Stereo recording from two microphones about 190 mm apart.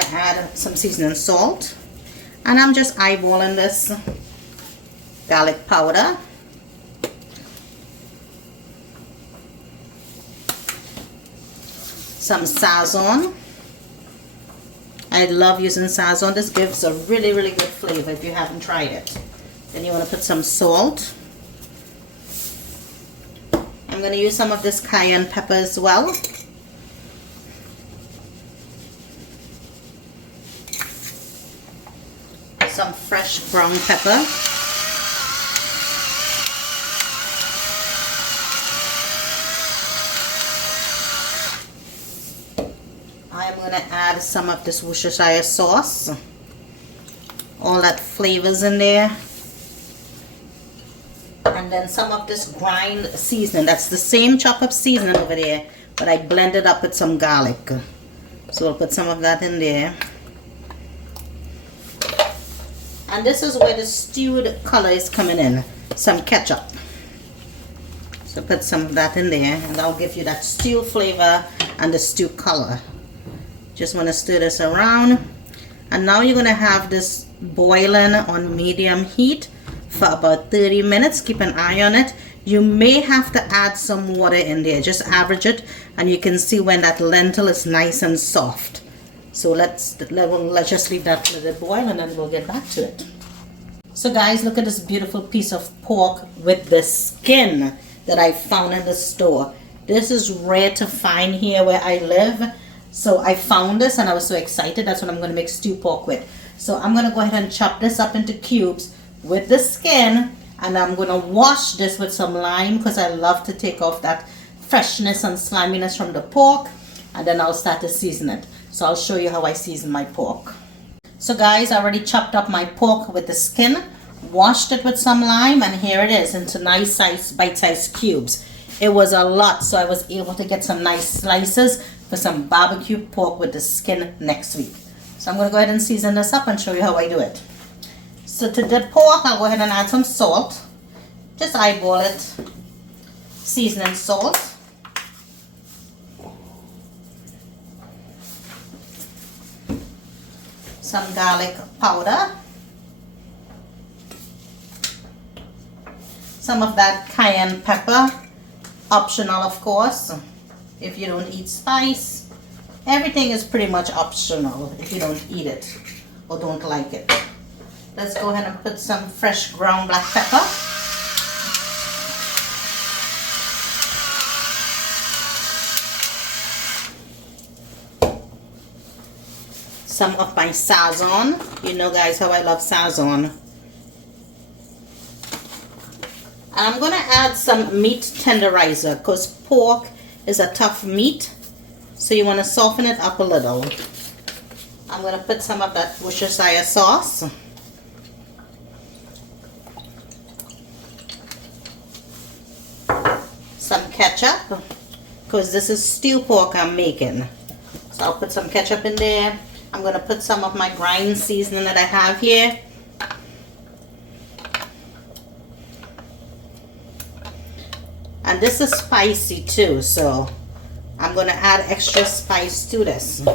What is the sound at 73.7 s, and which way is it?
A woman's voice, 55° left (ahead or behind).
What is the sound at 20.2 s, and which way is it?
Speech, 55° left (ahead or behind).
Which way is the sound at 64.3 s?
50° left (ahead or behind).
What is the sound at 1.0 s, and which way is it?
A woman's voice, 55° left (ahead or behind).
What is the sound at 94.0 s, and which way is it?
A woman's voice, 20° left (ahead or behind).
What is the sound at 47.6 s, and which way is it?
A woman's voice, 55° left (ahead or behind).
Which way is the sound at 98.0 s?
45° left (ahead or behind).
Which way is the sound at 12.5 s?
55° left (ahead or behind).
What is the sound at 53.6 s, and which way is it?
A woman's voice, 55° left (ahead or behind).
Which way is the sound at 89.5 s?
50° left (ahead or behind).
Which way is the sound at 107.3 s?
20° left (ahead or behind).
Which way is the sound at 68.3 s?
50° left (ahead or behind).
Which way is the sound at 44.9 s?
55° left (ahead or behind).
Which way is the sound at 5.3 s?
55° left (ahead or behind).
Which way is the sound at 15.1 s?
60° left (ahead or behind).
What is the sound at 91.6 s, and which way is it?
A woman's voice, 35° left (ahead or behind).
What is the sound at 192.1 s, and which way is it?
Speech, 40° left (ahead or behind).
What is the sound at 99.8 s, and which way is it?
A woman's voice, 45° left (ahead or behind).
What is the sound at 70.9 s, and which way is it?
A woman's voice, 50° left (ahead or behind).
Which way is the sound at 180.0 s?
45° left (ahead or behind).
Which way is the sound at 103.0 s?
20° left (ahead or behind).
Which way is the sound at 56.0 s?
55° left (ahead or behind).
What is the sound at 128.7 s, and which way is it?
A woman's voice, 40° left (ahead or behind).